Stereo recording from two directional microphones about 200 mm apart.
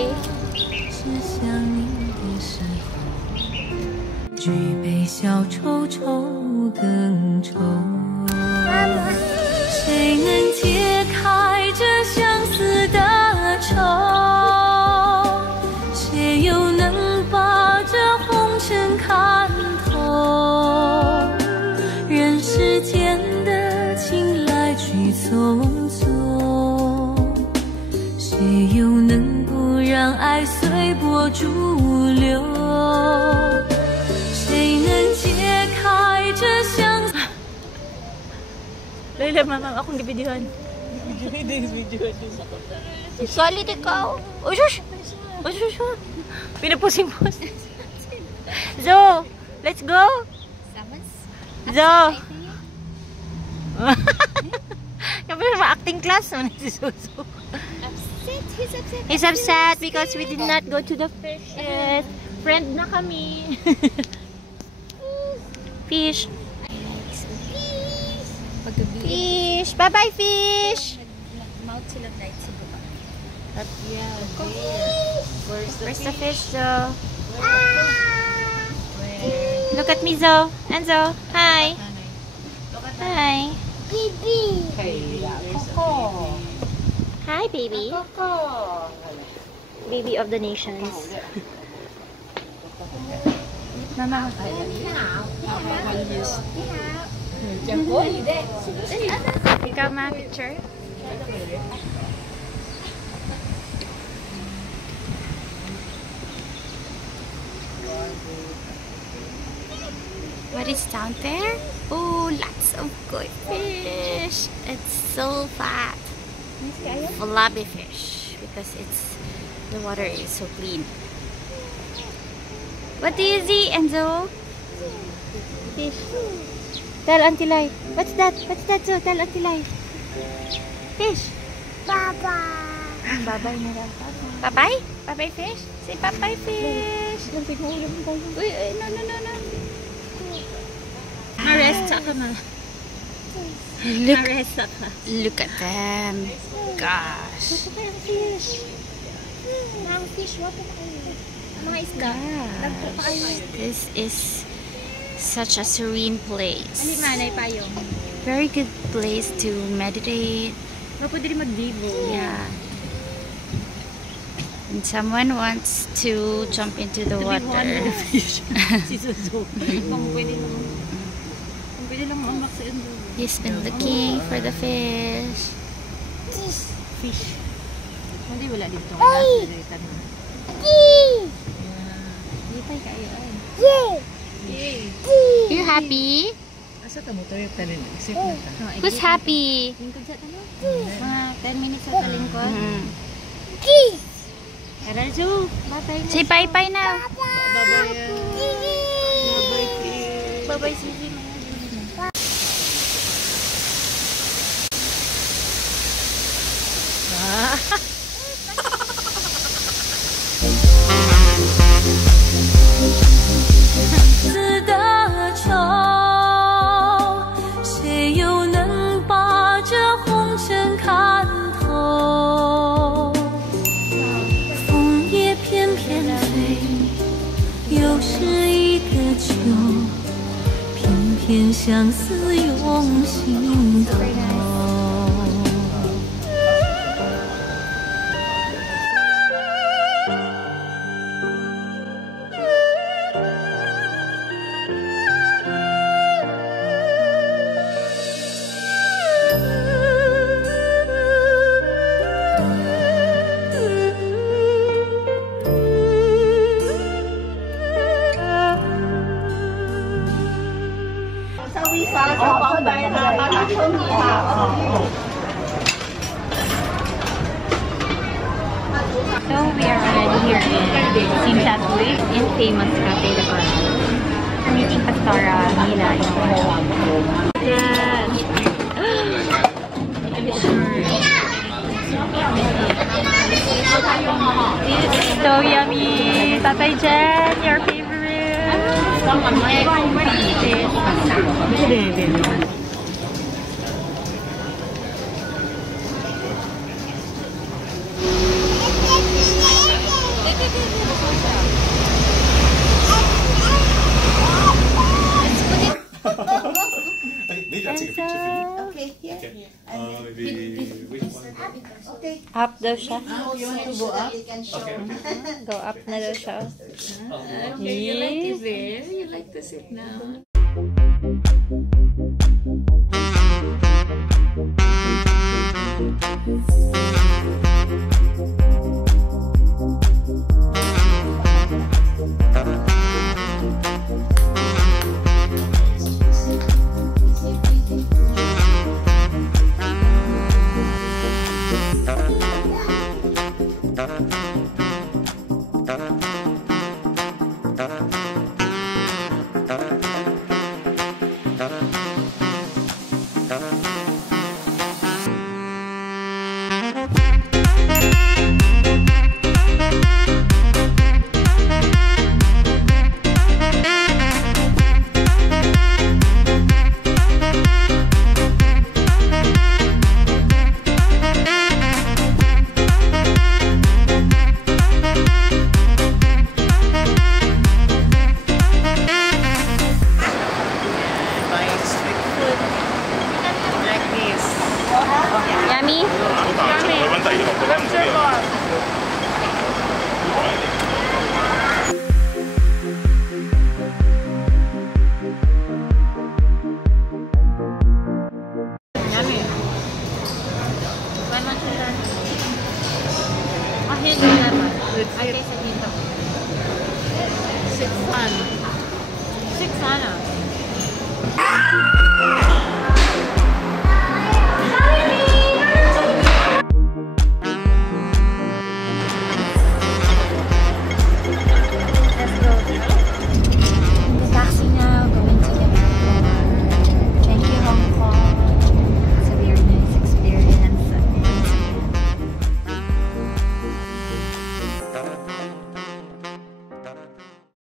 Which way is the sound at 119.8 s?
Centre (ahead or behind).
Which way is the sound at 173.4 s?
10° right (ahead or behind).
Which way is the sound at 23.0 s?
Centre (ahead or behind).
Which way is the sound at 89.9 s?
5° left (ahead or behind).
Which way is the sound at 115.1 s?
5° right (ahead or behind).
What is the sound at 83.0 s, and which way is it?
Speech, 5° right (ahead or behind).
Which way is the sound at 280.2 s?
Centre (ahead or behind).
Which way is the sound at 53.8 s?
5° right (ahead or behind).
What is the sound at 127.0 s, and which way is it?
Speech, 10° left (ahead or behind).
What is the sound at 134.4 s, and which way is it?
Speech, 5° left (ahead or behind).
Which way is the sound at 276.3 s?
Centre (ahead or behind).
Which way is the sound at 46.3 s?
5° right (ahead or behind).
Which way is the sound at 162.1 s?
5° right (ahead or behind).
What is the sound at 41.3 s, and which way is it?
Speech, 15° left (ahead or behind).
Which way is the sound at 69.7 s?
5° left (ahead or behind).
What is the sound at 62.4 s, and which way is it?
A woman's voice, 60° left (ahead or behind).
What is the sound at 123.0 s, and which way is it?
Speech, centre (ahead or behind).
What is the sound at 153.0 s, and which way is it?
A woman's voice, 30° right (ahead or behind).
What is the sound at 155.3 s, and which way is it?
A woman's voice, 5° right (ahead or behind).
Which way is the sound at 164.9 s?
Centre (ahead or behind).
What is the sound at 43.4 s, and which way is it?
A woman's voice, centre (ahead or behind).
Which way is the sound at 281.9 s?
Centre (ahead or behind).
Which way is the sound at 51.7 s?
5° right (ahead or behind).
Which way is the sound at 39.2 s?
Centre (ahead or behind).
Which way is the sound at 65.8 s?
Centre (ahead or behind).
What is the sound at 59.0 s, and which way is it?
Speech, 5° right (ahead or behind).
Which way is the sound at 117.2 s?
5° right (ahead or behind).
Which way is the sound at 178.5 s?
25° left (ahead or behind).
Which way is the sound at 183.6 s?
10° right (ahead or behind).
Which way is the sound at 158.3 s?
5° right (ahead or behind).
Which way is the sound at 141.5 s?
55° left (ahead or behind).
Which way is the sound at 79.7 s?
10° right (ahead or behind).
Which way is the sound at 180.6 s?
Centre (ahead or behind).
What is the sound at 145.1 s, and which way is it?
Speech, 10° right (ahead or behind).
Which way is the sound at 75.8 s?
10° right (ahead or behind).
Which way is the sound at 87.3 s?
5° left (ahead or behind).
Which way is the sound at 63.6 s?
15° left (ahead or behind).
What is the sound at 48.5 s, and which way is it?
Speech, 5° right (ahead or behind).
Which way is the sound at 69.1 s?
5° left (ahead or behind).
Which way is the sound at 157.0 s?
55° left (ahead or behind).